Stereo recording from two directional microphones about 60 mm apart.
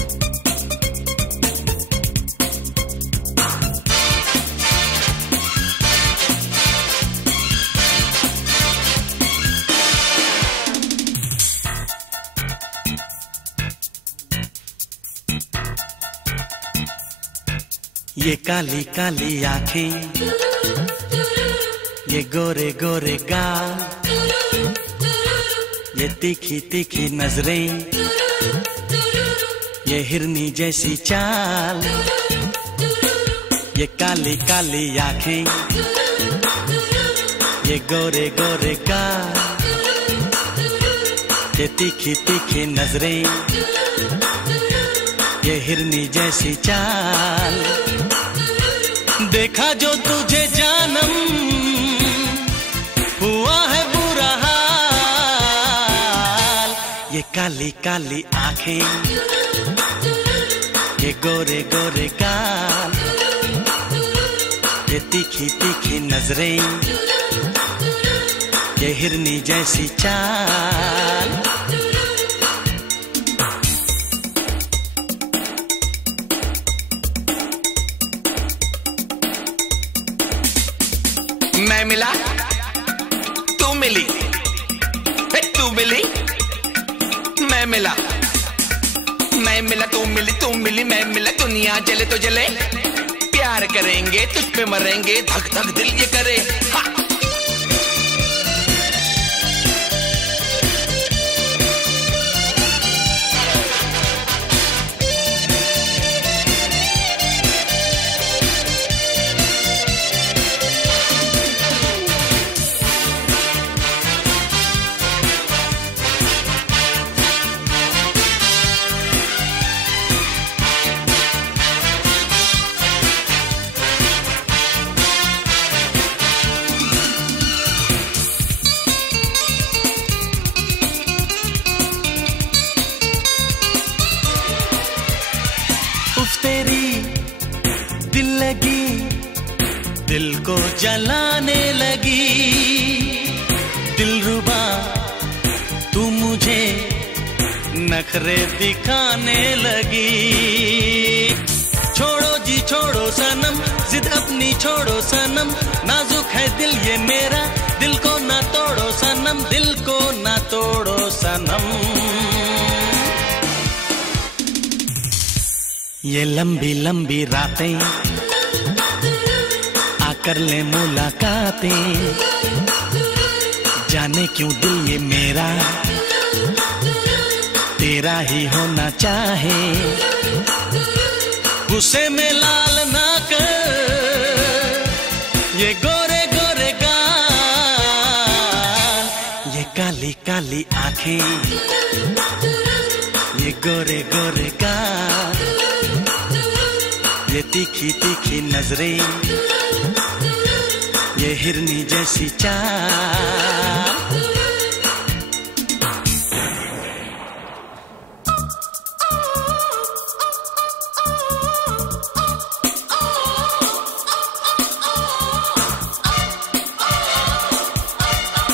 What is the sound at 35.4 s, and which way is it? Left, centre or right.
Music, left.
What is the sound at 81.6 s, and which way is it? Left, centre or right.
Music, centre.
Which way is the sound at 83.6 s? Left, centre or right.
Centre.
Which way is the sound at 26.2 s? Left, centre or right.
Centre.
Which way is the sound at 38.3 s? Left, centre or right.
Left.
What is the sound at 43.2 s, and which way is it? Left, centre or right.
Music, left.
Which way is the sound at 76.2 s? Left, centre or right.
Left.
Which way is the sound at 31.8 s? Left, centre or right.
Left.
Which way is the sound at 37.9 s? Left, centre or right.
Centre.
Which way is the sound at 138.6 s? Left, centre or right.
Left.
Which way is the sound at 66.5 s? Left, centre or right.
Left.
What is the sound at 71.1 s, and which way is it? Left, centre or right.
Music, left.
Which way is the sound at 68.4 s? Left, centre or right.
Left.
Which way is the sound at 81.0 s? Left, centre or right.
Left.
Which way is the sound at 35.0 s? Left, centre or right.
Centre.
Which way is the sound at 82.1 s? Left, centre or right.
Left.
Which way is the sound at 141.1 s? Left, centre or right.
Centre.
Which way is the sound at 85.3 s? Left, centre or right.
Centre.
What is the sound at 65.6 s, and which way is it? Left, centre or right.
Music, left.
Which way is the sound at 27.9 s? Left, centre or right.
Left.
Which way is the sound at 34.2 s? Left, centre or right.
Left.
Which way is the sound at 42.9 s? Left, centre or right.
Centre.